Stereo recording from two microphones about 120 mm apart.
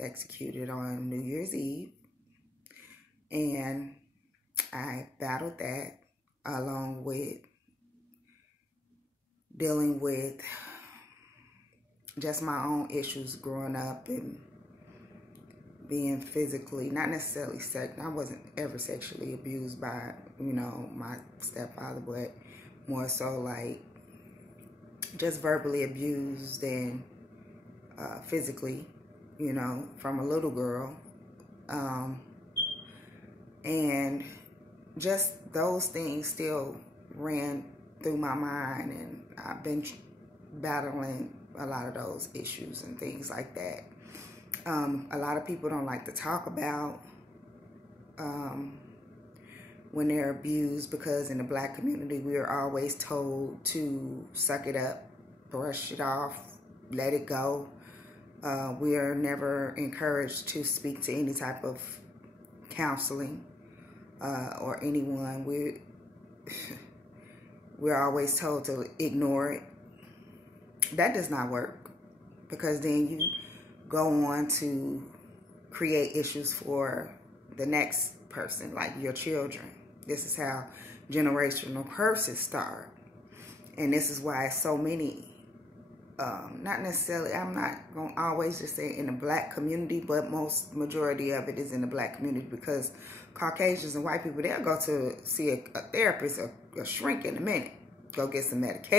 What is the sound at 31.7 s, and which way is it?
Speech, 20° right (ahead or behind).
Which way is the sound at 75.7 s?
20° right (ahead or behind).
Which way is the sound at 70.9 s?
15° right (ahead or behind).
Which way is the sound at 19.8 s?
15° right (ahead or behind).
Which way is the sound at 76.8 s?
15° right (ahead or behind).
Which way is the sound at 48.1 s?
15° right (ahead or behind).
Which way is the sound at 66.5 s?
20° right (ahead or behind).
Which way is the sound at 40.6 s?
20° right (ahead or behind).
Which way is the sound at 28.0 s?
20° right (ahead or behind).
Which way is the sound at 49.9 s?
15° right (ahead or behind).